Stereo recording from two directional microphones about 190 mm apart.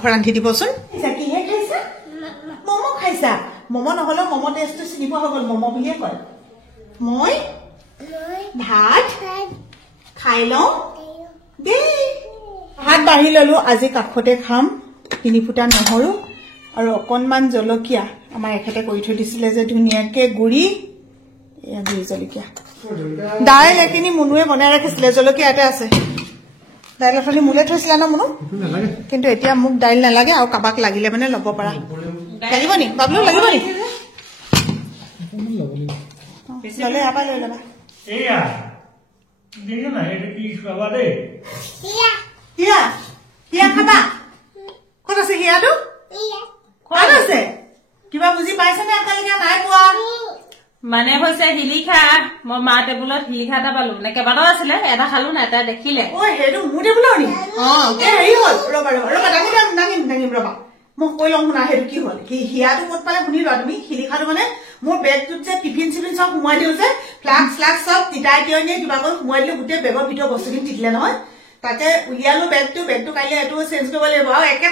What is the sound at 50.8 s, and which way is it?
A woman's voice, 10° left (ahead or behind).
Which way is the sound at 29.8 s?
35° left (ahead or behind).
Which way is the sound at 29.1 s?
15° left (ahead or behind).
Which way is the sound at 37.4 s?
15° right (ahead or behind).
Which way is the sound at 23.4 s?
10° right (ahead or behind).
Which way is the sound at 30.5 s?
10° left (ahead or behind).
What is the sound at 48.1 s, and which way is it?
A woman's voice, 5° right (ahead or behind).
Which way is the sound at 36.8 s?
10° right (ahead or behind).